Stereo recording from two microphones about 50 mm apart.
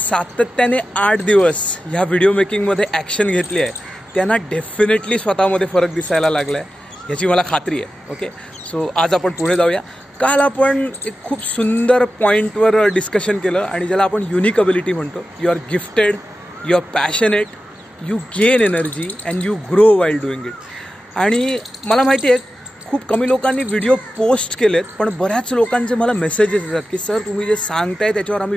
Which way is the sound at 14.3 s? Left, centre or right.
Left.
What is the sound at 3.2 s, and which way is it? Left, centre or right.
A man's voice, left.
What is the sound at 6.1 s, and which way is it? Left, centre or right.
Speech, centre.